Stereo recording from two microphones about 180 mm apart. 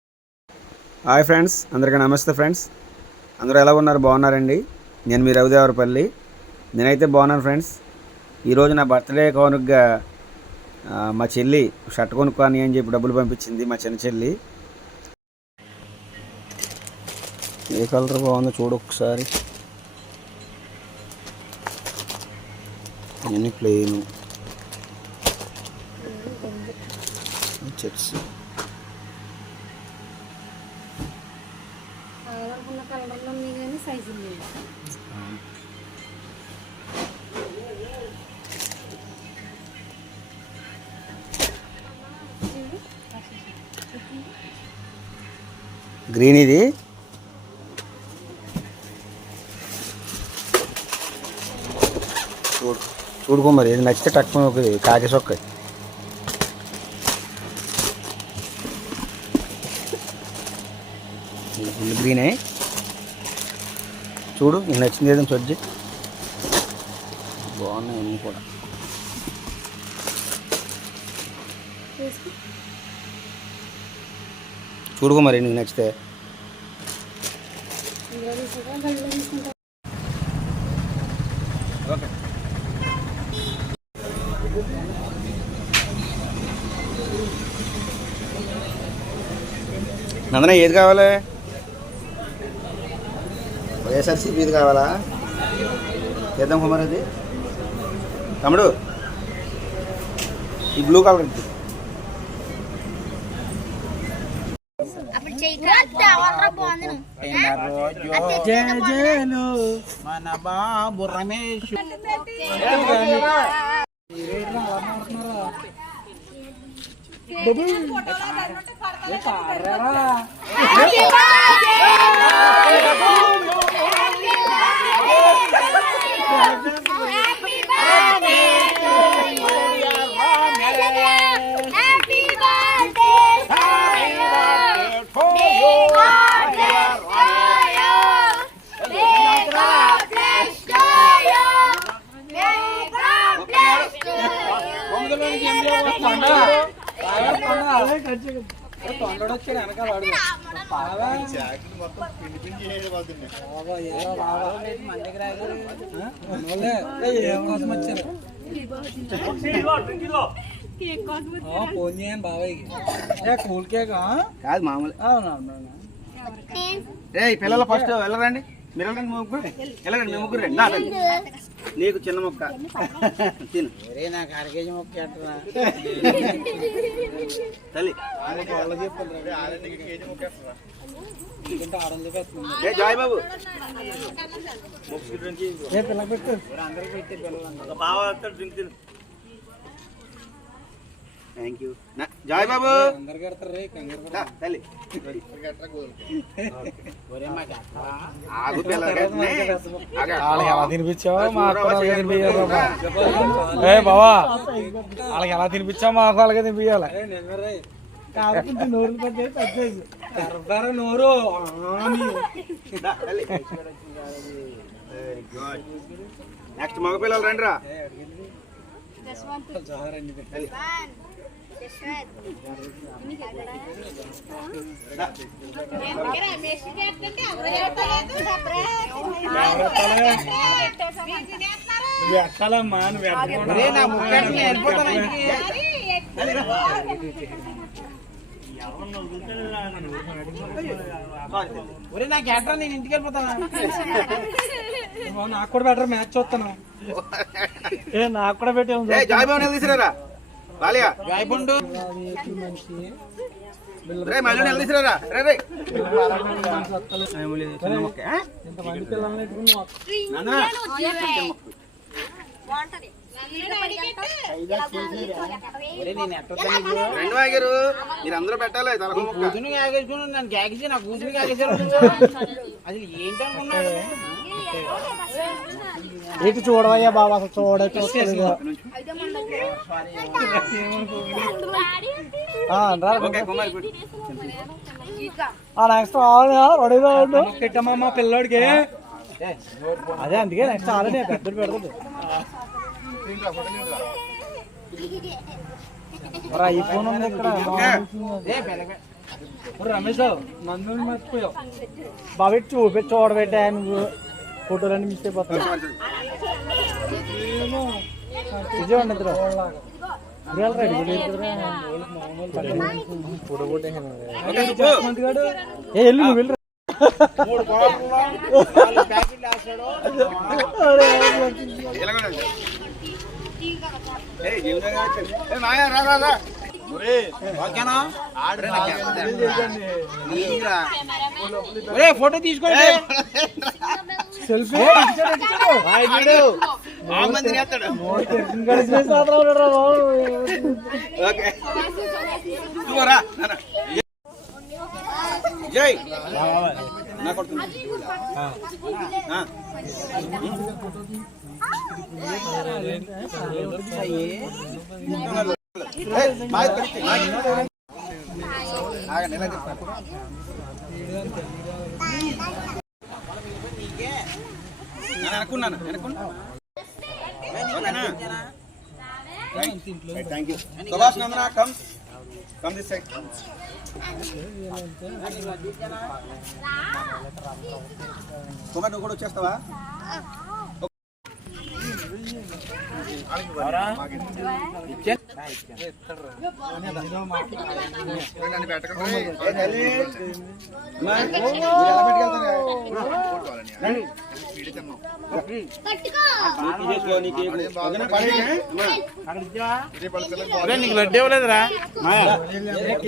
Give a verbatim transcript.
Hi friends, అందరికీ నమస్తే friends. అందరూ ఎలా ఉన్నారు? బాగున్నారండి? నేను మీ రవిదేవరపల్లి. నేనైతే బాగున్నాను ఫ్రెండ్స్. ఈరోజు నా బర్త్డే కానుకగా మా చెల్లి షర్ట్ కొనుక్కొని అని చెప్పి డబ్బులు పంపించింది. మా చిన్న చెల్లి. ఏ కలర్ బాగుందో చూడు ఒకసారి. నేను ప్లేను చెక్స్ గ్రీన్ ఇది. చూడు చూడుకో మరి ఏది నచ్చితే టక్కుని ఒక కాకి సొక్క. ఫుల్ గ్రీనే. చూడు నీకు నచ్చింది ఏదో సజ్జి. బాగున్నాయి అన్నీ కూడా. చూడుకో మరి నీకు నచ్చితే. ఓకే నందన ఏది కావాలి? వైఎస్ఆర్సీపీ ఇది కావాలా? చేద్దాం కుమార్. అది తమ్ముడు ఈ బ్లూ కలర్ ఇది. మన బాబు రమేష్ తొండొచ్చాడు వెనక వాడు మన దగ్గర కోసం వచ్చారు. ఫోన్ చేయండి బాబాయ్కి. కూల్ కేక్ కాదు మామూలు. ఏ పిల్లలు ఫస్ట్ వెళ్ళరండి. మీరు వెళ్ళండి. ముగ్గురు వెళ్ళండి. మేము ముగ్గురు రండి. నీకు చిన్న మొక్క తిను. నాకు అర కేజీ మొక్క తల్లి జాయ్ బాబు పిల్లలు పెట్టు. అందరికి పెట్టి పిల్లలు బాగా డ్రింక్ తిను. థ్యాంక్ యూ జాయ్ బాబు. అందరు కడతారు రే కంగారు తల్లి. ఎలా తినిపించావా? మా ఏ బావా వాళ్ళకి ఎలా తినిపించావు? మా వాళ్ళకే తినిపించాలి. నోరు పట్టేసి నోరు నెక్స్ట్ మగపిల్లలు రండి రా. ఎట్టాలమ్మా ఒరే నాకు ఎట్రా నేను ఇంటికి వెళ్ళిపోతానా నాకు కూడా బెటర్ మ్యాచ్ చూస్తాను నాకు కూడా పెట్టి తీసుకురా గాయపండు తీసుకురా ఇంతమంది పిల్లల్ని రెండు ఆగారు మీరు అందరూ పెట్టాలి కూతుని ఆగేసుకుని నన్ను కాగేసి నా కూతురికి ఆగేసారు అసలు ఏంటనుకున్నాడు ఏంటి చూడవయ్యా బాబా అసలు చూడ నెక్స్ట్ రెడీగా ఉండు పెట్టమ్మా పిల్లోడికి అదే అందుకే నెక్స్ట్ ఆల్రెడీ పెద్దడు పెడతాడు ఐఫోన్ ఉంది ఇక్కడ రమేష్ నన్ను మర్చిపోయావు బాబు చూపి చూడబెట్టా నువ్వు ఫోటోలన్నీ మిస్ అయిపోతావు విజయవాడ ఫోటో వెళ్ళు నువ్వు వెళ్ళి ఫోటో తీసుకోండి సెల్ఫీ జై నా కొడుతున్నా అనుకున్నాను అనుకున్నా thank you Subhash Nandana come come this side Kumar నువ్వు కూడా వచ్చేస్తావా నీకు లడ్డు ఇవ్వలేదురా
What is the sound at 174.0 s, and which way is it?
Speech, 70° left (ahead or behind).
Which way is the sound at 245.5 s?
40° left (ahead or behind).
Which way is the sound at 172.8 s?
35° right (ahead or behind).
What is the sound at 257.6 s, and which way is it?
Speech, 20° right (ahead or behind).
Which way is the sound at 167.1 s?
Centre (ahead or behind).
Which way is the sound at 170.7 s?
35° left (ahead or behind).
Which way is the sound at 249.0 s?
15° right (ahead or behind).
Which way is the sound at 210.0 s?
10° right (ahead or behind).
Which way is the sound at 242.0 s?
35° left (ahead or behind).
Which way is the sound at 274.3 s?
10° left (ahead or behind).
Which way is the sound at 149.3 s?
25° left (ahead or behind).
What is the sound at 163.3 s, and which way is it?
Speech, 65° left (ahead or behind).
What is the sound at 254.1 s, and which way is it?
A man's voice, 5° right (ahead or behind).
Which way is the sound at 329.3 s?
25° left (ahead or behind).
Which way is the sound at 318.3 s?
Centre (ahead or behind).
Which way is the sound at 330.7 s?
20° left (ahead or behind).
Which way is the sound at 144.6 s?
5° right (ahead or behind).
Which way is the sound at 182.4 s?
35° left (ahead or behind).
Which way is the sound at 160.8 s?
35° left (ahead or behind).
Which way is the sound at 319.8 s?
20° left (ahead or behind).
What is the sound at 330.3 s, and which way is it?
A man's voice, 10° left (ahead or behind).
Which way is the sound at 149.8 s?
5° left (ahead or behind).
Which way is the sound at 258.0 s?
10° right (ahead or behind).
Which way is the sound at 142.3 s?
5° right (ahead or behind).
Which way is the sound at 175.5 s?
35° right (ahead or behind).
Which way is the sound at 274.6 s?
10° left (ahead or behind).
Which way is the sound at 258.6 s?
30° right (ahead or behind).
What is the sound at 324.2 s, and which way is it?
A man's voice, 10° left (ahead or behind).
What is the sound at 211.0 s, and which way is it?
Speech, 45° left (ahead or behind).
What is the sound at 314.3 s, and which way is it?
A man's voice, 10° right (ahead or behind).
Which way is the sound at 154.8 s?
60° left (ahead or behind).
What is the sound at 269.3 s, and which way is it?
A man's voice, 50° left (ahead or behind).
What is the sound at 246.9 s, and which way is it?
Speech, 10° right (ahead or behind).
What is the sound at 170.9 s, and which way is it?
A man's voice, 10° left (ahead or behind).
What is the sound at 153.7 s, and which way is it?
Speech, 50° left (ahead or behind).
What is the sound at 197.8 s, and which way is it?
Speech, 70° left (ahead or behind).